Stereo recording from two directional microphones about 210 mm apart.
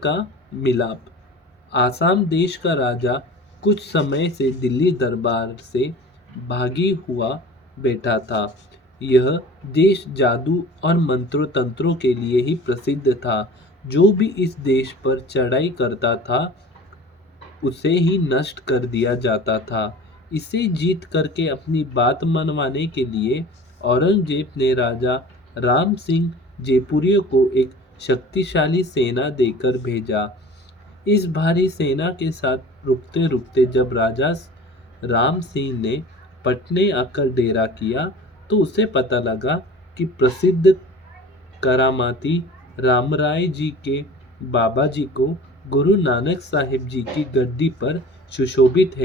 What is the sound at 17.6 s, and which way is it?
Speech, 55° left (ahead or behind).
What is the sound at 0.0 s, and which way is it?
Speech, 55° left (ahead or behind).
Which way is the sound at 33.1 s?
55° left (ahead or behind).